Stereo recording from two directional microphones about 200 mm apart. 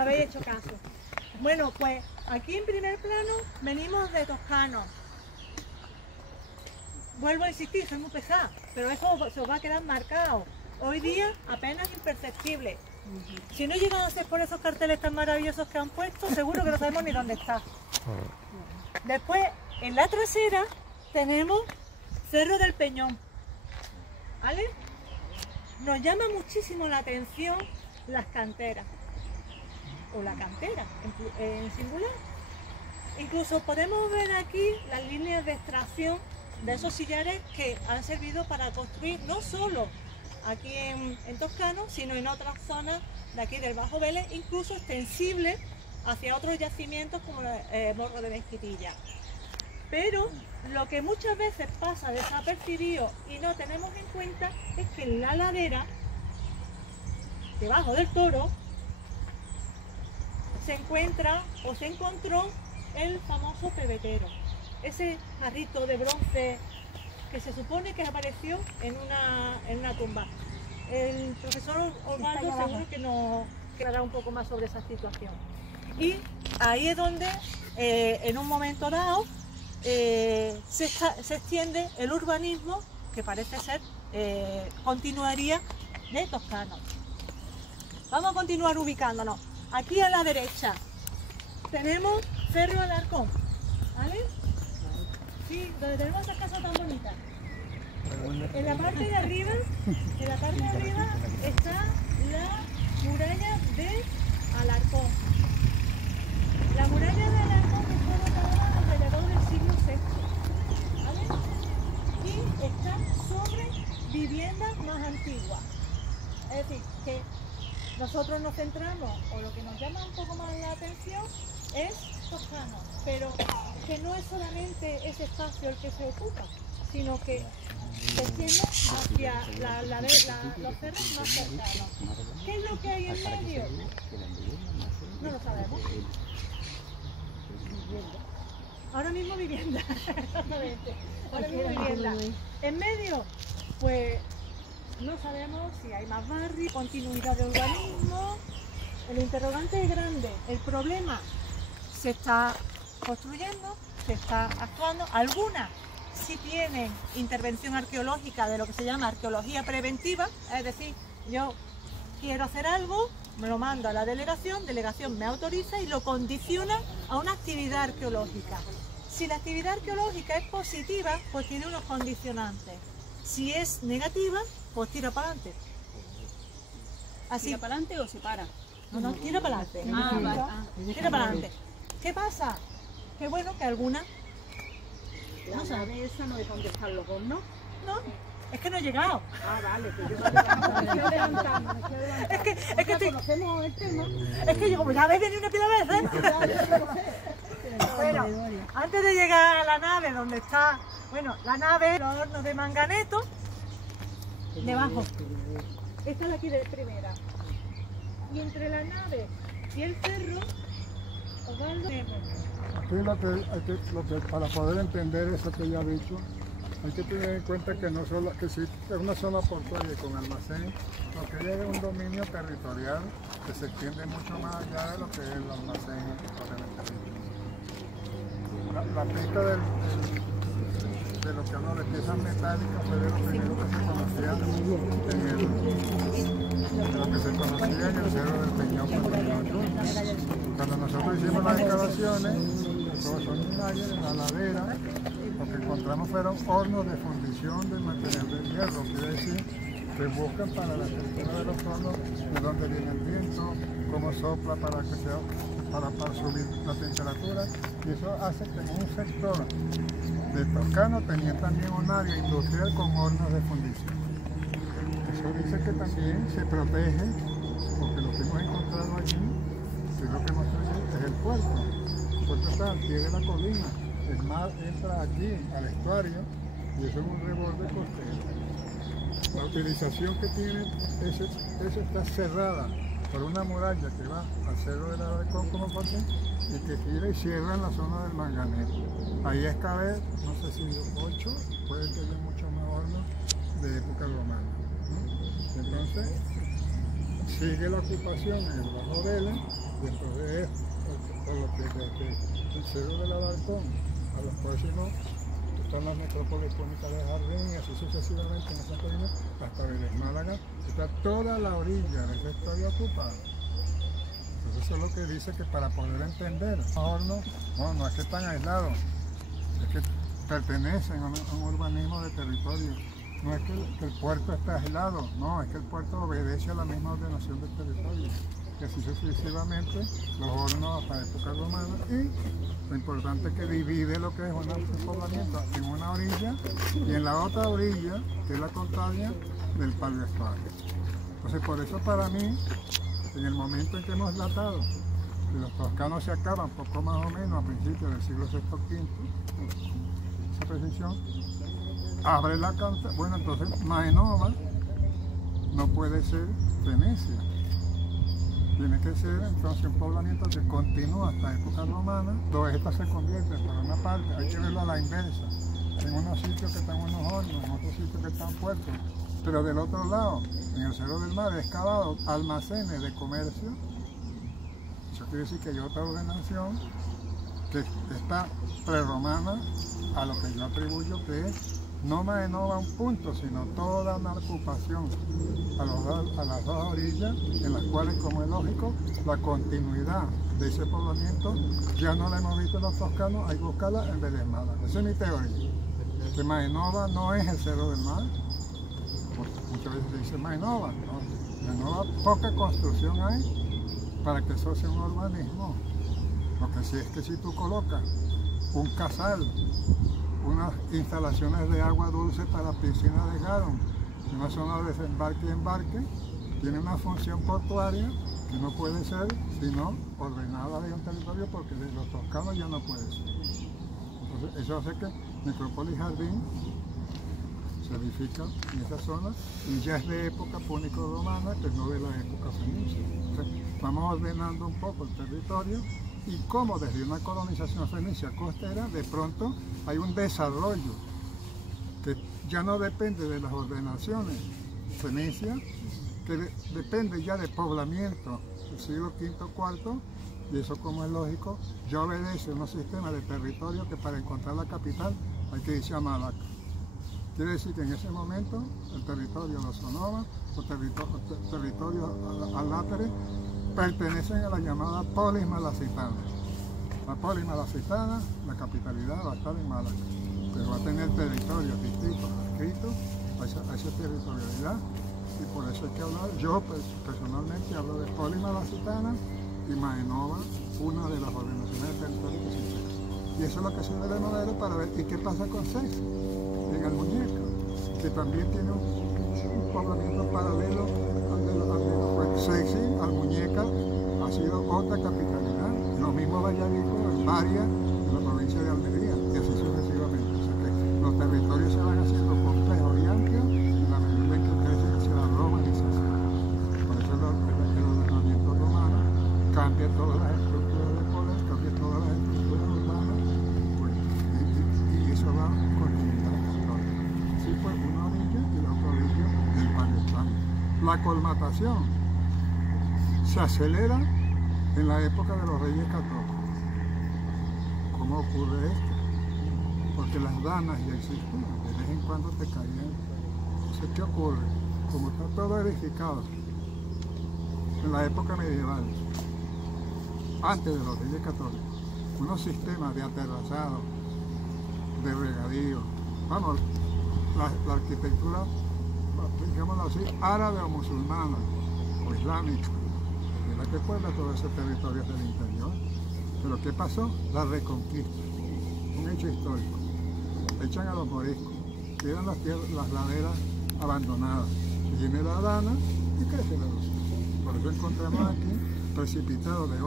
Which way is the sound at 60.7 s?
40° left (ahead or behind).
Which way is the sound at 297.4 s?
60° right (ahead or behind).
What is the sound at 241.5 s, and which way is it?
Speech, 10° right (ahead or behind).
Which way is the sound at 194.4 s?
Centre (ahead or behind).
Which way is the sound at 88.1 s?
Centre (ahead or behind).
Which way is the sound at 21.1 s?
20° left (ahead or behind).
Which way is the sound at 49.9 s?
50° left (ahead or behind).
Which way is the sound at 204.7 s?
20° left (ahead or behind).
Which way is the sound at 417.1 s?
Centre (ahead or behind).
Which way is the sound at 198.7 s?
5° right (ahead or behind).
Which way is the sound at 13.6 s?
30° left (ahead or behind).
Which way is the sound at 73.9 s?
75° left (ahead or behind).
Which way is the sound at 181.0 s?
Centre (ahead or behind).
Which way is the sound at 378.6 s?
5° left (ahead or behind).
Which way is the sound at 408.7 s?
Centre (ahead or behind).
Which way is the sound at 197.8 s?
15° right (ahead or behind).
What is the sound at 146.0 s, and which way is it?
Speech, 40° left (ahead or behind).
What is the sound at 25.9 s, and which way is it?
A woman's voice, 40° left (ahead or behind).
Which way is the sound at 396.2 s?
Centre (ahead or behind).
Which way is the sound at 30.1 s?
40° left (ahead or behind).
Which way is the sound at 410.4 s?
5° right (ahead or behind).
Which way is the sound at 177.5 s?
10° left (ahead or behind).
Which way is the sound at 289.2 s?
15° right (ahead or behind).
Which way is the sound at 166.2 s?
Centre (ahead or behind).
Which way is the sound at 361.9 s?
5° right (ahead or behind).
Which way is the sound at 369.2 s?
5° right (ahead or behind).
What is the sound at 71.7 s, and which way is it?
Speech, 50° left (ahead or behind).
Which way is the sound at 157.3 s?
Centre (ahead or behind).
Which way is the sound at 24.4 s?
50° left (ahead or behind).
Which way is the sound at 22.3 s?
45° left (ahead or behind).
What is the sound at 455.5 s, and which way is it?
Speech, centre (ahead or behind).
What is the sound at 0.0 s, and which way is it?
Speech, 50° left (ahead or behind).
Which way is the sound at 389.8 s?
Centre (ahead or behind).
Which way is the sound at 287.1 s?
10° right (ahead or behind).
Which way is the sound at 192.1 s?
5° right (ahead or behind).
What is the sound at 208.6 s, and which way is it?
Speech, 50° left (ahead or behind).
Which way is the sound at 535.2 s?
Centre (ahead or behind).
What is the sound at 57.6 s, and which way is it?
Speech, 40° left (ahead or behind).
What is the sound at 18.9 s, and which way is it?
Speech, 10° right (ahead or behind).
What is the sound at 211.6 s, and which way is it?
Speech, 50° left (ahead or behind).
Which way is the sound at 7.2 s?
45° left (ahead or behind).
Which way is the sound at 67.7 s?
35° left (ahead or behind).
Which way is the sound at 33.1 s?
40° left (ahead or behind).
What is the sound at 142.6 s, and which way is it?
Speech, 50° left (ahead or behind).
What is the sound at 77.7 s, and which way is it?
Speech, centre (ahead or behind).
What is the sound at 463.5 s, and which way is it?
Speech, centre (ahead or behind).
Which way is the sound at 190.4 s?
Centre (ahead or behind).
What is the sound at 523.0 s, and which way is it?
Speech, centre (ahead or behind).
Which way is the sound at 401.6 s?
Centre (ahead or behind).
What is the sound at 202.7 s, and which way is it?
Speech, 10° right (ahead or behind).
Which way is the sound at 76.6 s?
15° left (ahead or behind).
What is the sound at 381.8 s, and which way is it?
Speech, centre (ahead or behind).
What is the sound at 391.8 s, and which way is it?
Speech, centre (ahead or behind).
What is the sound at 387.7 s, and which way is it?
Speech, 5° left (ahead or behind).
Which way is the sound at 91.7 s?
50° left (ahead or behind).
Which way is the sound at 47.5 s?
40° left (ahead or behind).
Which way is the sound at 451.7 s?
Centre (ahead or behind).